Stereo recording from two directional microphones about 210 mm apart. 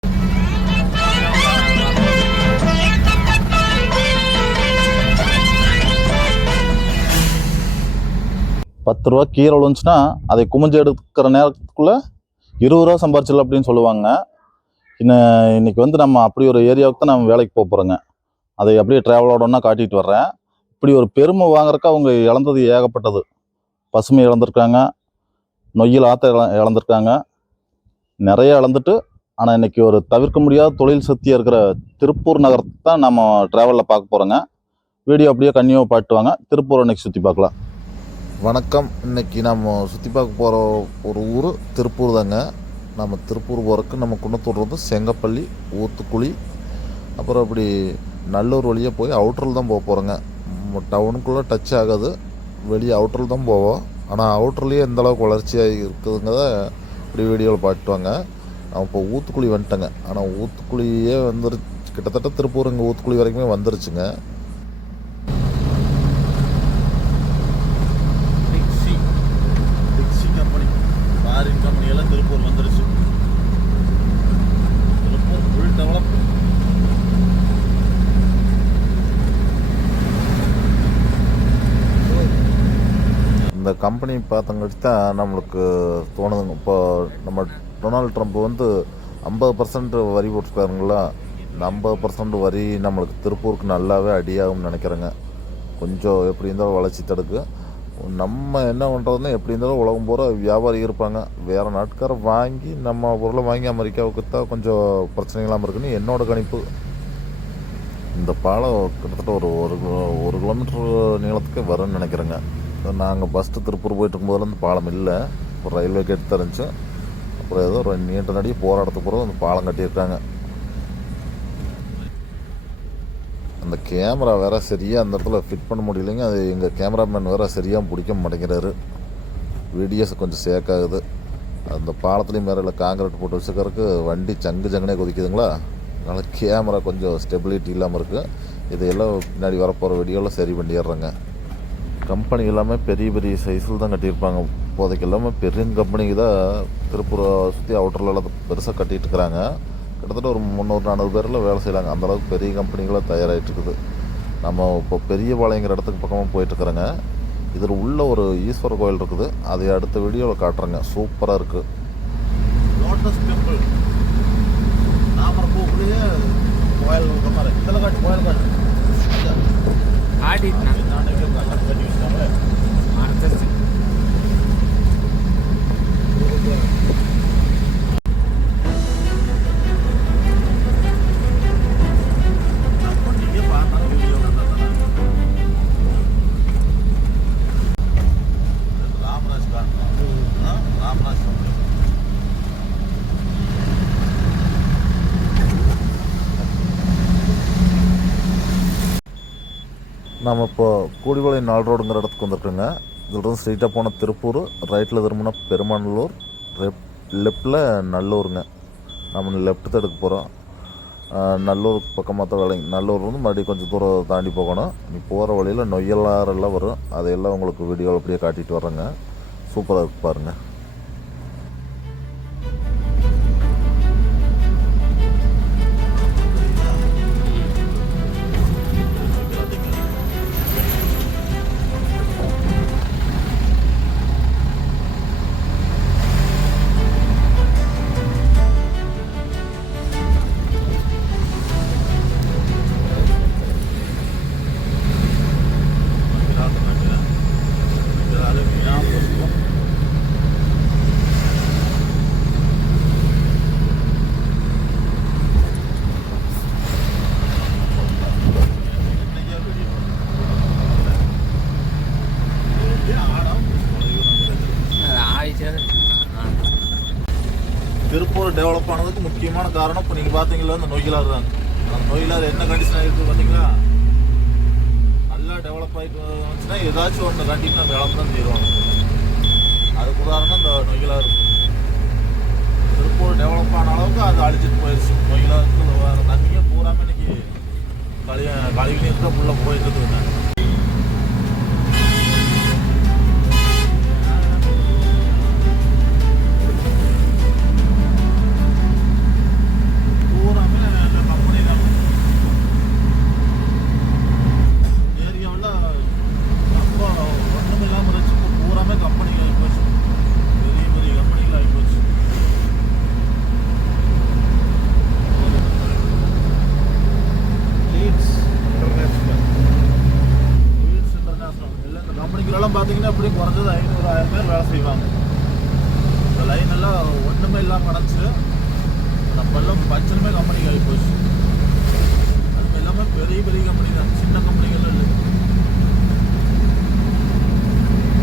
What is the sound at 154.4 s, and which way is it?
Speech, 10° left (ahead or behind).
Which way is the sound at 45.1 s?
10° left (ahead or behind).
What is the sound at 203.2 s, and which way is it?
Speech, 15° left (ahead or behind).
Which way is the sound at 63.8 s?
5° right (ahead or behind).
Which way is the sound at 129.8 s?
15° left (ahead or behind).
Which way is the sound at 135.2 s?
15° left (ahead or behind).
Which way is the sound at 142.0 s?
5° left (ahead or behind).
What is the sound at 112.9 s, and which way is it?
Speech, 10° left (ahead or behind).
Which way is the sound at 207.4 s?
15° left (ahead or behind).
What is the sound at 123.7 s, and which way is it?
Speech, 15° left (ahead or behind).